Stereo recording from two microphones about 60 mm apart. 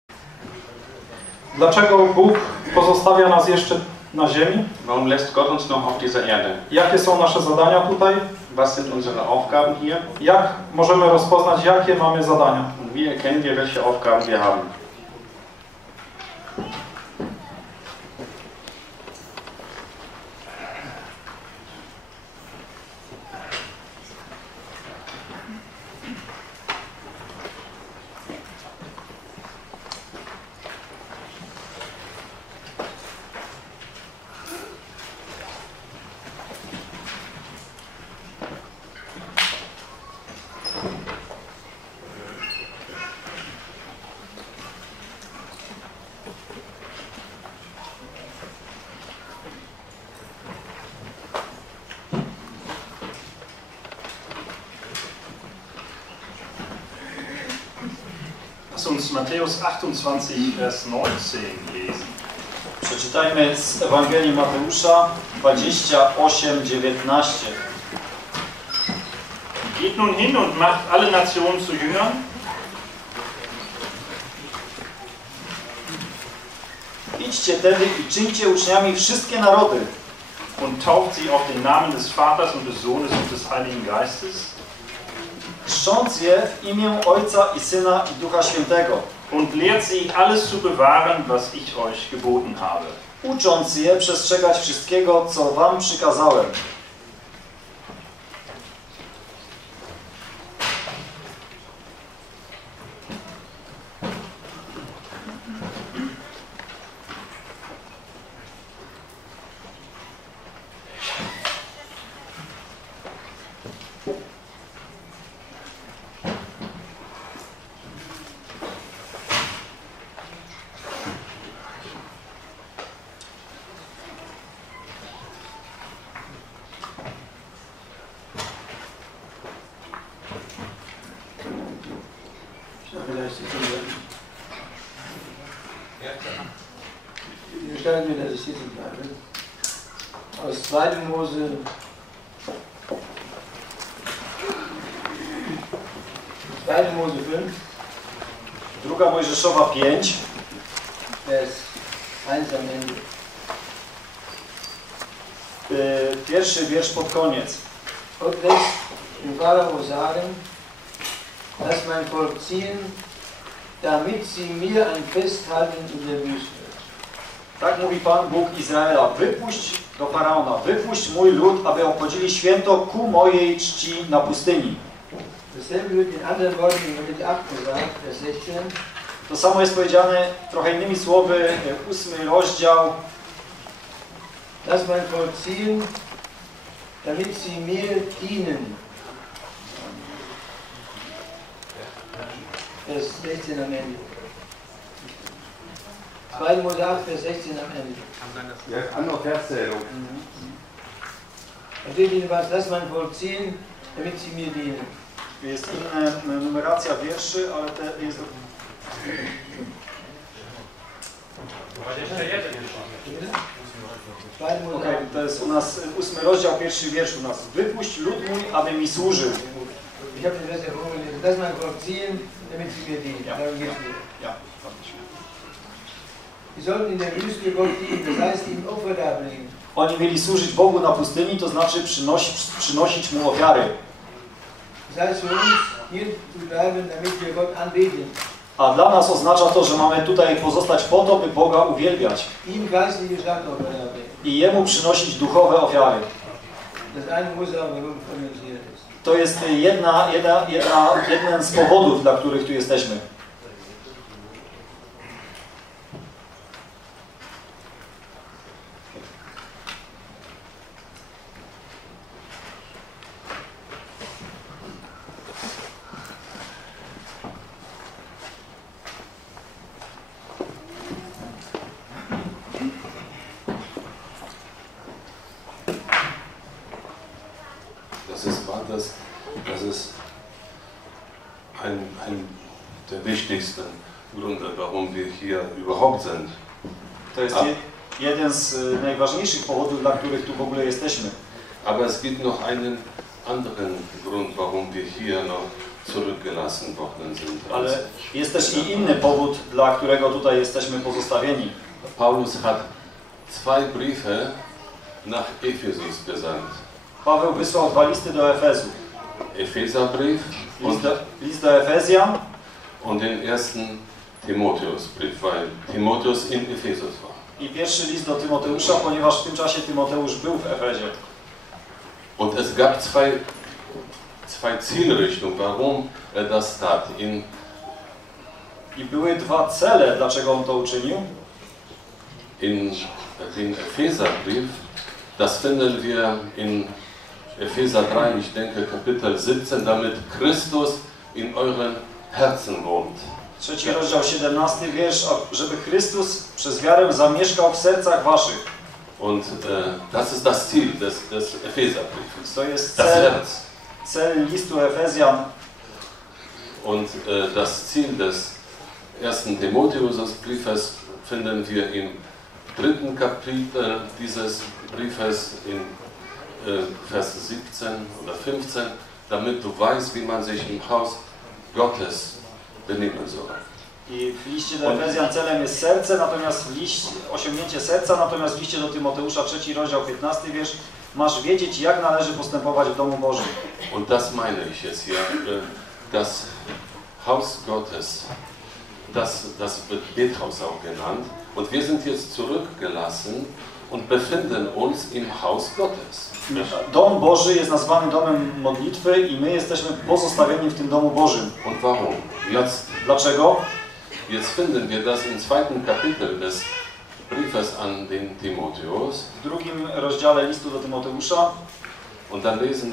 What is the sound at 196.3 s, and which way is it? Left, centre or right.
A man's voice, centre.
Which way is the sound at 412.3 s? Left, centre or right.
Centre.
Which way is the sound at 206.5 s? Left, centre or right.
Centre.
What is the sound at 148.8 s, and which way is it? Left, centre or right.
Speech, centre.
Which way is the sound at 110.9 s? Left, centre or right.
Centre.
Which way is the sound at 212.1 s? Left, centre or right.
Right.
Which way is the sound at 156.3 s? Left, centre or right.
Centre.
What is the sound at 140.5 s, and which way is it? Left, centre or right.
Speech, centre.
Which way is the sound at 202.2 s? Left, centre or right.
Centre.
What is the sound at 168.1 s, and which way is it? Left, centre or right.
A man's voice, centre.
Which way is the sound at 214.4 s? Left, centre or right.
Centre.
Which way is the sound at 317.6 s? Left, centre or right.
Centre.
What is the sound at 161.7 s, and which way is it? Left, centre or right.
A man's voice, centre.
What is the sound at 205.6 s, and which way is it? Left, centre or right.
Speech, centre.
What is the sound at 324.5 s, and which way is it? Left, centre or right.
A man's voice, centre.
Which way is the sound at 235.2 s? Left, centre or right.
Centre.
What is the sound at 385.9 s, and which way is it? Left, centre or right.
A man's voice, centre.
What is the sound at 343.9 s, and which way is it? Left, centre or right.
A man's voice, centre.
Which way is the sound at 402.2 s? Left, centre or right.
Centre.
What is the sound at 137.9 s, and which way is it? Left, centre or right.
Speech, centre.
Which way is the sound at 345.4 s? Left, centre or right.
Centre.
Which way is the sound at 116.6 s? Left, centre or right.
Right.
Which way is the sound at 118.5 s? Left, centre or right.
Centre.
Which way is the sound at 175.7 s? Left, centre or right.
Centre.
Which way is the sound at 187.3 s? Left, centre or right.
Centre.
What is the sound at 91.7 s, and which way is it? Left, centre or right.
Speech, centre.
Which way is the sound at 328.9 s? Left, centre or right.
Centre.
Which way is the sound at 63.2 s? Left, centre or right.
Centre.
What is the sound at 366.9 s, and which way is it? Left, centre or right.
A man's voice, centre.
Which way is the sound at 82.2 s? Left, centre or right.
Centre.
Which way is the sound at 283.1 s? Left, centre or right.
Centre.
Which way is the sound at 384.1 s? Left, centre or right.
Centre.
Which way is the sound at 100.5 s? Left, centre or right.
Centre.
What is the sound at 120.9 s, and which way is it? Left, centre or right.
Train, centre.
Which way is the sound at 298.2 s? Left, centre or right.
Centre.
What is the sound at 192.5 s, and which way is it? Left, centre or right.
Speech, centre.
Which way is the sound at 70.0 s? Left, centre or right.
Centre.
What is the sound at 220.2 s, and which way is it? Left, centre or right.
A man's voice, centre.